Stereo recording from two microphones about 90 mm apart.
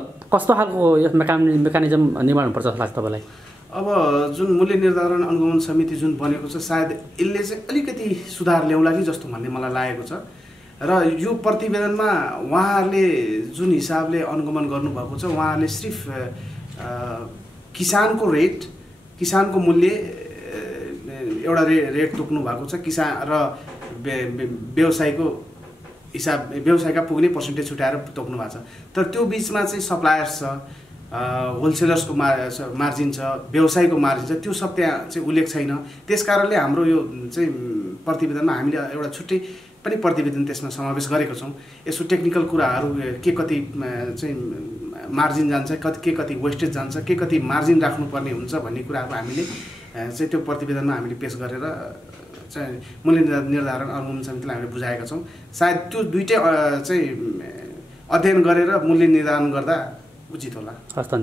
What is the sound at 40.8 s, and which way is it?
Speech, centre (ahead or behind).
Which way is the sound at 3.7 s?
Centre (ahead or behind).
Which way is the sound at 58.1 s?
Centre (ahead or behind).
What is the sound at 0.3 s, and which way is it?
A woman's voice, 20° right (ahead or behind).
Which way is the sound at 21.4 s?
5° left (ahead or behind).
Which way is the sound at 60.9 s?
20° right (ahead or behind).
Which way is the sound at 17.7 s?
Centre (ahead or behind).